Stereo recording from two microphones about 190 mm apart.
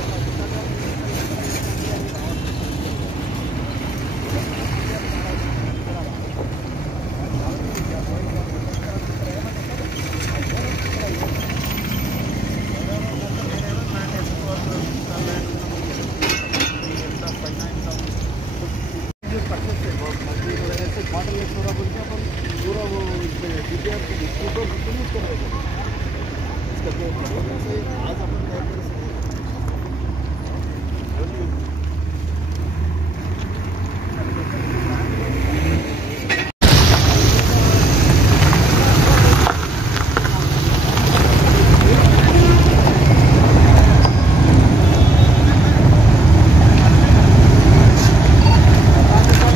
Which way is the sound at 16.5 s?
50° left (ahead or behind).